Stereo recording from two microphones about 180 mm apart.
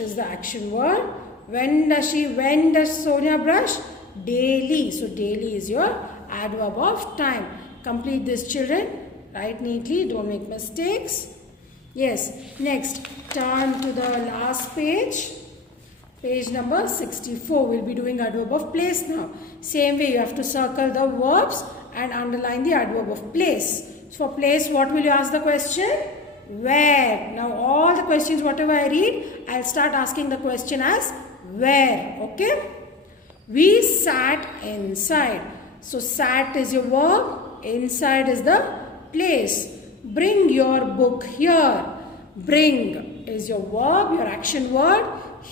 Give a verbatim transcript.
is the action word. When does she, when does Sonia brush? Daily. So daily is your adverb of time. Complete this, children. Write neatly. Don't make mistakes. Yes. Next, turn to the last page. Page number sixty-four. We'll be doing adverb of place now. Same way, you have to circle the verbs and underline the adverb of place. So for place, what will you ask the question? Where. Now all the questions, whatever I read, I'll start asking the question as where. Okay. We sat inside. So sat is your verb. Inside is the place. Bring your book here. Bring is your verb, your action word.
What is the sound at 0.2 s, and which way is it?
A woman's voice, 50° left (ahead or behind).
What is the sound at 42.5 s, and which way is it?
A man's voice, 60° left (ahead or behind).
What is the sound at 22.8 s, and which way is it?
A woman's voice, 50° left (ahead or behind).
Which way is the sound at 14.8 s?
45° left (ahead or behind).